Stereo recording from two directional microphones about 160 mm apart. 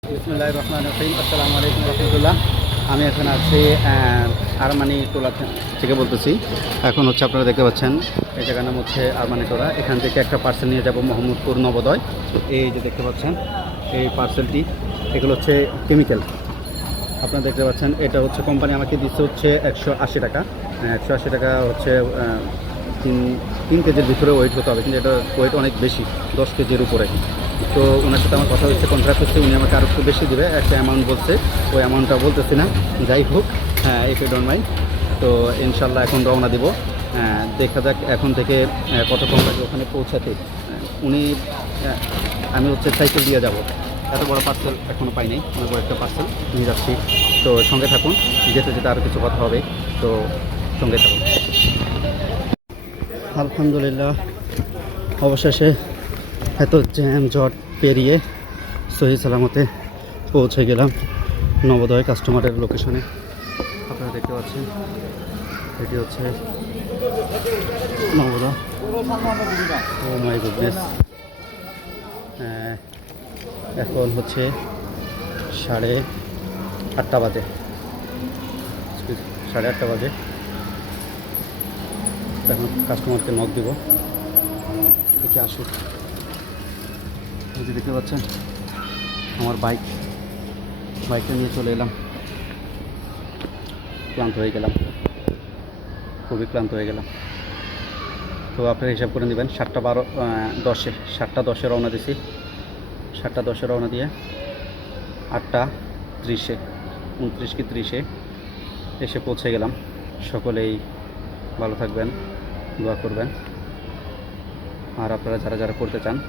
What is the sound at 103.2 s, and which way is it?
Speech, 20° right (ahead or behind).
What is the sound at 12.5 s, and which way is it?
Speech, 45° right (ahead or behind).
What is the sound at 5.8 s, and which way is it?
Speech, 20° right (ahead or behind).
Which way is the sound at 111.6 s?
15° right (ahead or behind).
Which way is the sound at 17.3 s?
35° right (ahead or behind).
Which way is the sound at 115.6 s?
10° right (ahead or behind).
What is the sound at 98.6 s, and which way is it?
Speech, 10° right (ahead or behind).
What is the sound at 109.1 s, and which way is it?
Speech, 10° right (ahead or behind).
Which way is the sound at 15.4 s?
25° right (ahead or behind).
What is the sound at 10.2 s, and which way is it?
Speech, 20° right (ahead or behind).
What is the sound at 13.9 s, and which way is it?
Speech, 40° right (ahead or behind).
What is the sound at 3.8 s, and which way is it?
Speech, 20° right (ahead or behind).